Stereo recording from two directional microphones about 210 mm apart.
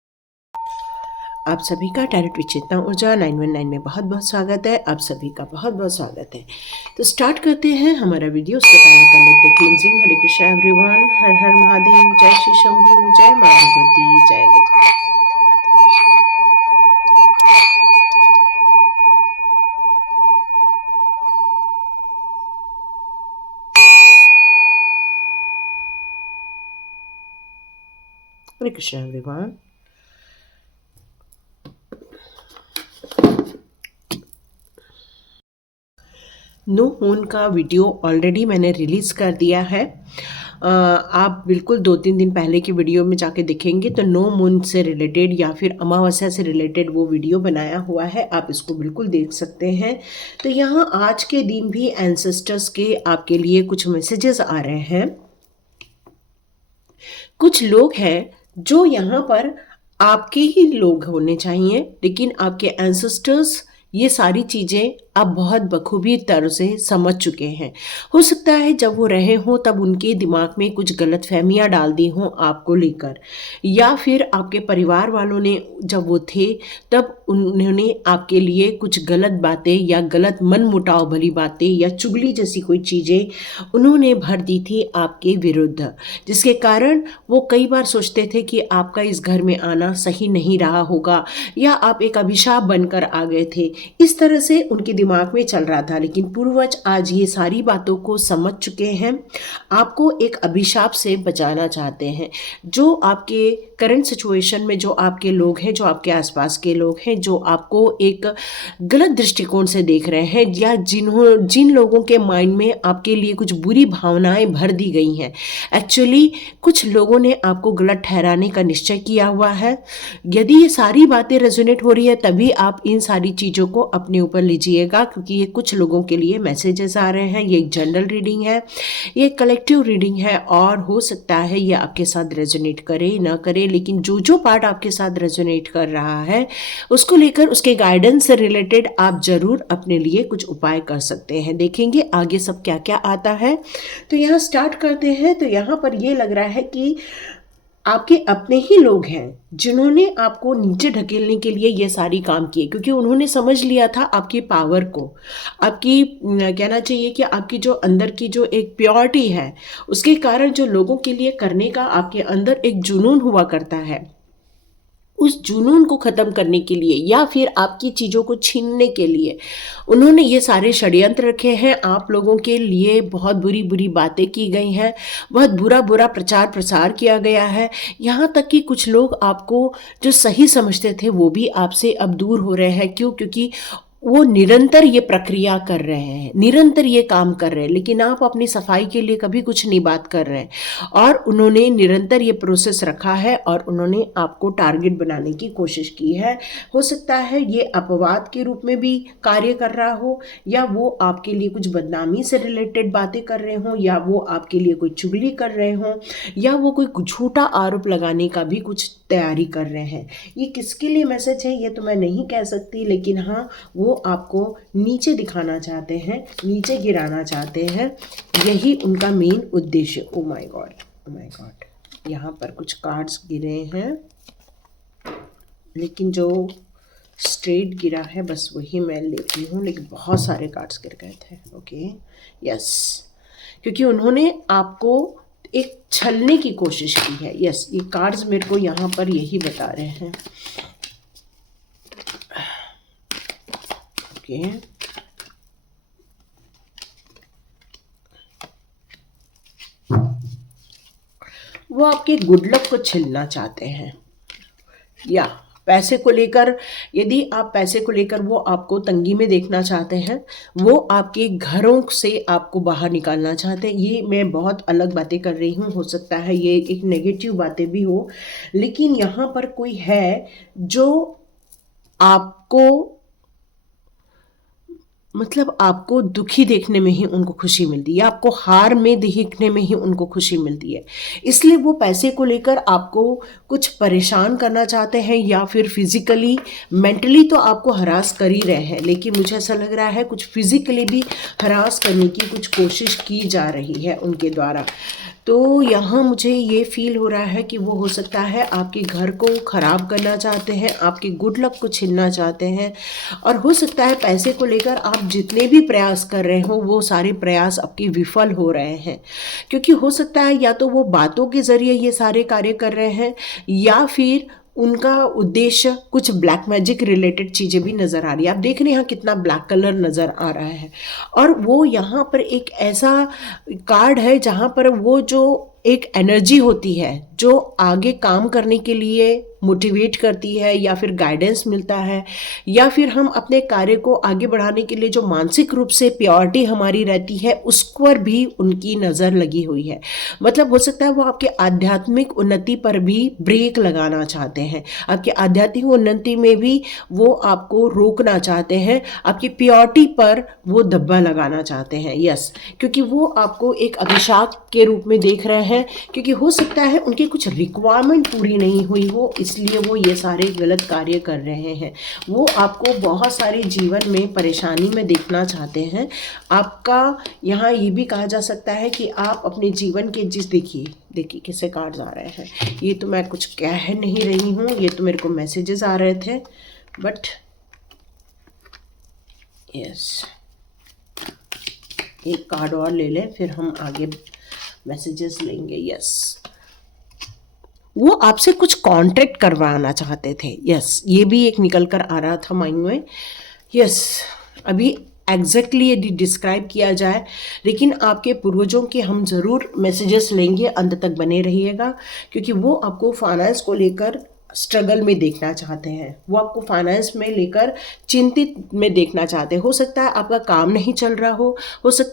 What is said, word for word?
आप सभी का टैलेंट विद चेतना ऊर्जा नाइन वन नाइन में बहुत बहुत स्वागत है। आप सभी का बहुत बहुत स्वागत है। तो स्टार्ट करते हैं हमारा वीडियो। उसके पहले कर लेते हैं क्लींजिंग। हरे कृष्णा एवरीवन, हर हर महादेव, जय श्री शंभू, जय माँ भगवती, जय गज। हरे कृष्णा एवरीवन। नो मून का वीडियो ऑलरेडी मैंने रिलीज़ कर दिया है। आ, आप बिल्कुल दो तीन दिन पहले की वीडियो में जाके देखेंगे तो नो मून से रिलेटेड या फिर अमावस्या से रिलेटेड वो वीडियो बनाया हुआ है, आप इसको बिल्कुल देख सकते हैं। तो यहाँ आज के दिन भी एंसेस्टर्स के आपके लिए कुछ मैसेजेस आ रहे हैं। कुछ लोग हैं जो यहाँ पर आपके ही लोग होने चाहिए, लेकिन आपके एंसेस्टर्स ये सारी चीज़ें आप बहुत बखूबी तरह से समझ चुके हैं। हो सकता है जब वो रहे हों तब उनके दिमाग में कुछ गलत फहमियाँ डाल दी हों आपको लेकर, या फिर आपके परिवार वालों ने जब वो थे तब उन्होंने आपके लिए कुछ गलत बातें या गलत मन मुटाव भरी बातें या चुगली जैसी कोई चीज़ें उन्होंने भर दी थी आपके विरुद्ध, जिसके कारण वो कई बार सोचते थे कि आपका इस घर में आना सही नहीं रहा होगा या आप एक अभिशाप बनकर आ गए थे। इस तरह से उनके दिमाग में चल रहा था, लेकिन पूर्वज आज ये सारी बातों को समझ चुके हैं। आपको एक अभिशाप से बचाना चाहते हैं। जो आपके करंट सिचुएशन में जो आपके लोग हैं, जो आपके आसपास के लोग हैं, जो आपको एक गलत दृष्टिकोण से देख रहे हैं, या जिन्हों जिन लोगों के माइंड में आपके लिए कुछ बुरी भावनाएं भर दी गई हैं, एक्चुअली कुछ लोगों ने आपको गलत ठहराने का निश्चय किया हुआ है। यदि ये सारी बातें रेजोनेट हो रही है तभी आप इन सारी चीज़ों को अपने ऊपर लीजिएगा, क्योंकि ये कुछ लोगों के लिए मैसेजेस आ रहे हैं। ये एक जनरल रीडिंग है, ये कलेक्टिव रीडिंग है, और हो सकता है ये आपके साथ रेजोनेट करे ना करे, लेकिन जो जो पार्ट आपके साथ रेजोनेट कर रहा है उसको लेकर उसके गाइडेंस से रिलेटेड आप जरूर अपने लिए कुछ उपाय कर सकते हैं। देखेंगे आगे सब क्या क्या आता है। तो यहाँ स्टार्ट करते हैं। तो यहाँ पर ये लग रहा है कि आपके अपने ही लोग हैं जिन्होंने आपको नीचे ढकेलने के लिए ये सारी काम किए, क्योंकि उन्होंने समझ लिया था आपकी पावर को, आपकी कहना चाहिए कि आपकी जो अंदर की जो एक प्योरिटी है उसके कारण जो लोगों के लिए करने का आपके अंदर एक जुनून हुआ करता है, उस जुनून को ख़त्म करने के लिए या फिर आपकी चीज़ों को छीनने के लिए उन्होंने ये सारे षड्यंत्र रखे हैं। आप लोगों के लिए बहुत बुरी बुरी बातें की गई हैं, बहुत बुरा बुरा प्रचार प्रसार किया गया है। यहाँ तक कि कुछ लोग आपको जो सही समझते थे वो भी आपसे अब दूर हो रहे हैं। क्यों? क्योंकि वो निरंतर ये प्रक्रिया कर रहे हैं, निरंतर ये काम कर रहे हैं, लेकिन आप अपनी सफाई के लिए कभी कुछ नहीं बात कर रहे हैं। और उन्होंने निरंतर ये प्रोसेस रखा है और उन्होंने आपको टारगेट बनाने की कोशिश की है। हो सकता है ये अपवाद के रूप में भी कार्य कर रहा हो, या वो आपके लिए कुछ बदनामी से रिलेटेड बातें कर रहे हों, या वो आपके लिए कोई चुगली कर रहे हों, या वो कोई झूठा आरोप लगाने का भी कुछ तैयारी कर रहे हैं। ये किसके लिए मैसेज है ये तो मैं नहीं कह सकती, लेकिन हाँ वो आपको नीचे दिखाना चाहते हैं, नीचे गिराना चाहते हैं। यही उनका मेन उद्देश्य। Oh my God, oh my God, यहाँ पर कुछ कार्ड्स गिरे हैं। लेकिन जो स्ट्रेट गिरा है बस वही मैं लेती हूँ, लेकिन बहुत सारे कार्ड्स गिर गए थे। ओके यस, क्योंकि उन्होंने आपको एक छलने की कोशिश की है। यस, ये कार्ड्स मेरे को यहाँ पर यही बता रहे हैं। ओके वो आपके गुड लक को छीनना चाहते हैं, या पैसे को लेकर, यदि आप पैसे को लेकर वो आपको तंगी में देखना चाहते हैं, वो आपके घरों से आपको बाहर निकालना चाहते हैं। ये मैं बहुत अलग बातें कर रही हूँ, हो सकता है ये एक नेगेटिव बातें भी हो, लेकिन यहाँ पर कोई है जो आपको, मतलब आपको दुखी देखने में ही उनको खुशी मिलती है, आपको हार में देखने में ही उनको खुशी मिलती है। इसलिए वो पैसे को लेकर आपको कुछ परेशान करना चाहते हैं, या फिर फिजिकली मेंटली तो आपको हरास कर ही रहे हैं, लेकिन मुझे ऐसा लग रहा है कुछ फिजिकली भी हरास करने की कुछ कोशिश की जा रही है उनके द्वारा। तो यहाँ मुझे ये फील हो रहा है कि वो हो सकता है आपके घर को ख़राब करना चाहते हैं, आपके गुड लक को छीनना चाहते हैं, और हो सकता है पैसे को लेकर आप जितने भी प्रयास कर रहे हो वो सारे प्रयास आपके विफल हो रहे हैं। क्योंकि हो सकता है या तो वो बातों के ज़रिए ये सारे कार्य कर रहे हैं, या फिर उनका उद्देश्य कुछ ब्लैक मैजिक रिलेटेड चीज़ें भी नज़र आ रही है। आप देख रहे हैं यहाँ कितना ब्लैक कलर नज़र आ रहा है, और वो यहाँ पर एक ऐसा कार्ड है जहाँ पर वो जो एक एनर्जी होती है जो आगे काम करने के लिए मोटिवेट करती है, या फिर गाइडेंस मिलता है, या फिर हम अपने कार्य को आगे बढ़ाने के लिए जो मानसिक रूप से प्योरिटी हमारी रहती है उस पर भी उनकी नज़र लगी हुई है। मतलब हो सकता है वो आपके आध्यात्मिक उन्नति पर भी ब्रेक लगाना चाहते हैं, आपके आध्यात्मिक उन्नति में भी वो आपको रोकना चाहते हैं, आपकी प्योरिटी पर वो धब्बा लगाना चाहते हैं। यस, क्योंकि वो आपको एक अभिशाप के रूप में देख रहे हैं, क्योंकि हो सकता है उनकी कुछ रिक्वायरमेंट पूरी नहीं हुई हो, इसलिए वो ये सारे गलत कार्य कर रहे हैं। वो आपको बहुत सारे जीवन में परेशानी में देखना चाहते हैं। आपका यहाँ ये भी कहा जा सकता है कि आप अपने जीवन के जिस, देखिए देखिए कैसे कार्ड्स आ रहे हैं, ये तो मैं कुछ कह नहीं रही हूँ, ये तो मेरे को मैसेजेस आ रहे थे, बट यस एक कार्ड और ले लें फिर हम आगे मैसेजेस लेंगे। यस, वो आपसे कुछ कॉन्ट्रैक्ट करवाना चाहते थे। यस, ये भी एक निकल कर आ रहा था माइंड में। यस, अभी एग्जैक्टली यदि डिस्क्राइब किया जाए, लेकिन आपके पूर्वजों के हम ज़रूर मैसेजेस लेंगे, अंत तक बने रहिएगा, क्योंकि वो आपको फाइनेंस को लेकर स्ट्रगल में देखना चाहते हैं, वो आपको फाइनेंस में लेकर चिंतित में देखना चाहते हैं। हो सकता है आपका काम नहीं चल रहा हो, हो सकता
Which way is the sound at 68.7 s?
50° left (ahead or behind).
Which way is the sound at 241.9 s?
35° left (ahead or behind).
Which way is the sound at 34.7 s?
10° left (ahead or behind).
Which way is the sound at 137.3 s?
45° left (ahead or behind).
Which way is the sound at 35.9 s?
25° left (ahead or behind).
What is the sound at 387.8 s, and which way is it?
Speech, 55° left (ahead or behind).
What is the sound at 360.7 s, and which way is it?
Speech, 60° left (ahead or behind).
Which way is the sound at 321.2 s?
55° left (ahead or behind).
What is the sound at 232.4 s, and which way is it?
Speech, 65° left (ahead or behind).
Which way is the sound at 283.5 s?
45° left (ahead or behind).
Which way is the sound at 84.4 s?
35° left (ahead or behind).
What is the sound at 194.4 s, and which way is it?
A woman's voice, 45° left (ahead or behind).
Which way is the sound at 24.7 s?
40° left (ahead or behind).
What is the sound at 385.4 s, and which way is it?
Speech, 60° left (ahead or behind).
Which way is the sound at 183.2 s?
50° left (ahead or behind).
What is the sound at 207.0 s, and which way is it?
Speech, 25° left (ahead or behind).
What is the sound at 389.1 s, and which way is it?
A woman's voice, 50° left (ahead or behind).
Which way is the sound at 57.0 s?
60° left (ahead or behind).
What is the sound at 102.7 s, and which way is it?
Speech, 55° left (ahead or behind).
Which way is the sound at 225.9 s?
45° left (ahead or behind).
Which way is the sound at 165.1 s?
65° left (ahead or behind).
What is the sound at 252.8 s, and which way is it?
Speech, 60° left (ahead or behind).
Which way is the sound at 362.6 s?
35° left (ahead or behind).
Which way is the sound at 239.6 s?
55° left (ahead or behind).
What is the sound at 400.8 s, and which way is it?
A woman's voice, 35° left (ahead or behind).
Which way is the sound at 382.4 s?
60° left (ahead or behind).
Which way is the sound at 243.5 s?
35° left (ahead or behind).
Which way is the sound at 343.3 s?
45° left (ahead or behind).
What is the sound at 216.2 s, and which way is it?
Speech, 40° left (ahead or behind).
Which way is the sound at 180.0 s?
45° left (ahead or behind).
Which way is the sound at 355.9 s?
45° left (ahead or behind).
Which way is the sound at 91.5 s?
55° left (ahead or behind).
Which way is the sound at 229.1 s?
45° left (ahead or behind).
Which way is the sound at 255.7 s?
65° left (ahead or behind).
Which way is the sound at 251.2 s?
50° left (ahead or behind).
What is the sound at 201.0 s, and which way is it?
A woman's voice, 50° left (ahead or behind).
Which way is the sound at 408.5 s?
35° left (ahead or behind).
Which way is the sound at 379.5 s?
60° left (ahead or behind).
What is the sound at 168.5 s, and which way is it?
A woman's voice, 50° left (ahead or behind).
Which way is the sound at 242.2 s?
60° left (ahead or behind).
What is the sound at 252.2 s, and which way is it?
Speech, 40° left (ahead or behind).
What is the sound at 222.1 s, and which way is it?
Speech, 55° left (ahead or behind).